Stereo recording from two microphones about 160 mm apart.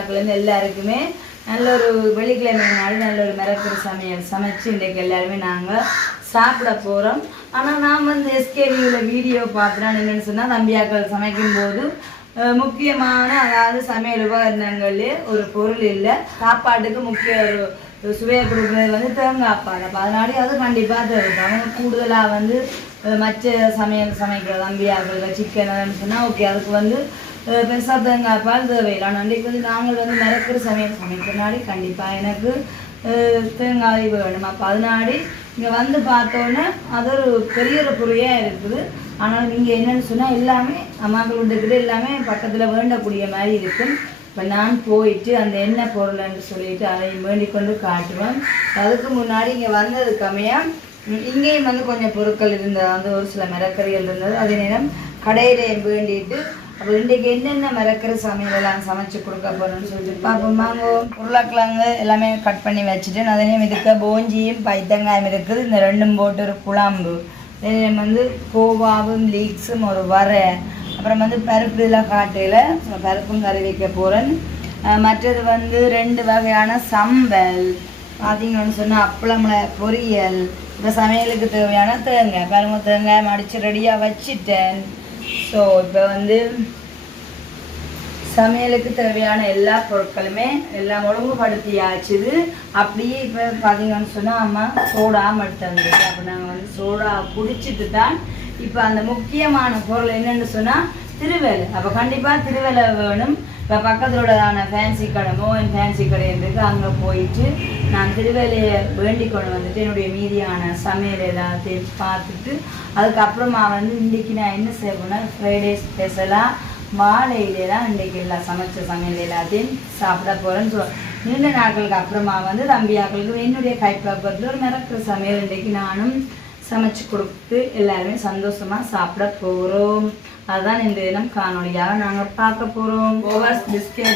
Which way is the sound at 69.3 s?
15° right (ahead or behind).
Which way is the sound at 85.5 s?
5° right (ahead or behind).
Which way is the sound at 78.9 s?
10° left (ahead or behind).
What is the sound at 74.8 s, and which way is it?
Speech, 35° right (ahead or behind).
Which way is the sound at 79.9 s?
20° right (ahead or behind).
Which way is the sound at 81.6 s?
35° right (ahead or behind).